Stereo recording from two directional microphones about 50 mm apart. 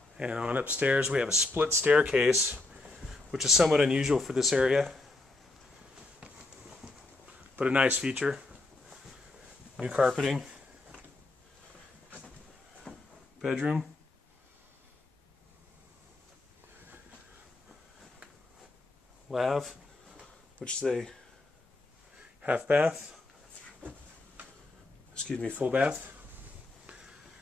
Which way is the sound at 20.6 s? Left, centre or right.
Centre.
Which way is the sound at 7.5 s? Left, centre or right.
Right.